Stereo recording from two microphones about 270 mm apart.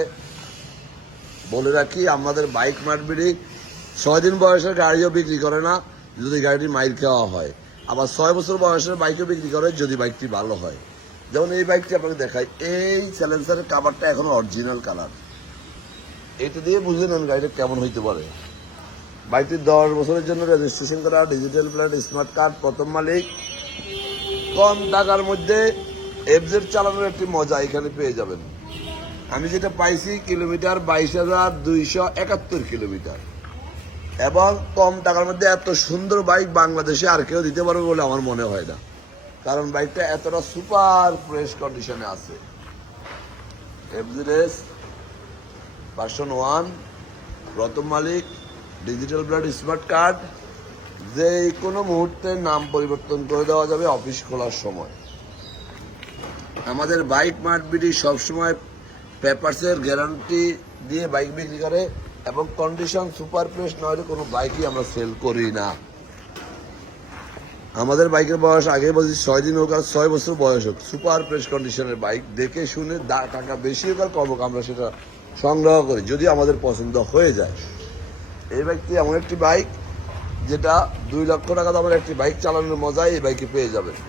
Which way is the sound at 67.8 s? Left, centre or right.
Centre.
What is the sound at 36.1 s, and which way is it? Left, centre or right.
A man's voice, centre.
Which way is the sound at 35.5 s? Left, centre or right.
Centre.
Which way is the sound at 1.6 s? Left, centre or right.
Centre.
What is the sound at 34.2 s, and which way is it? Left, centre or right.
A man's voice, centre.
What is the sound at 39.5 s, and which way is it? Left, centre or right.
A man's voice, centre.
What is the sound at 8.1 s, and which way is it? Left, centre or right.
A man's voice, centre.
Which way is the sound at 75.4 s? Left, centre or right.
Centre.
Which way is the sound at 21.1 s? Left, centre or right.
Centre.